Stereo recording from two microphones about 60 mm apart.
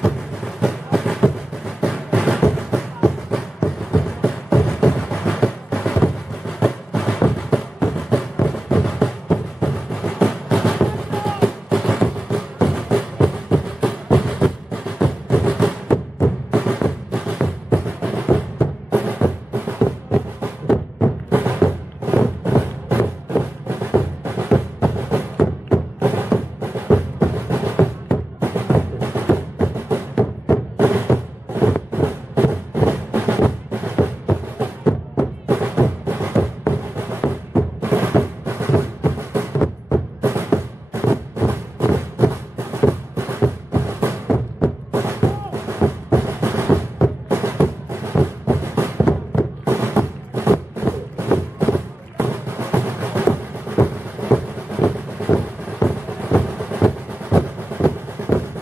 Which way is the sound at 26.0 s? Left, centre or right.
Right.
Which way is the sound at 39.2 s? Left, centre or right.
Right.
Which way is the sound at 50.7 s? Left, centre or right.
Right.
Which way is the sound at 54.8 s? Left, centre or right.
Left.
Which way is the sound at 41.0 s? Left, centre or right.
Right.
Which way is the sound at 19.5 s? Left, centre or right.
Right.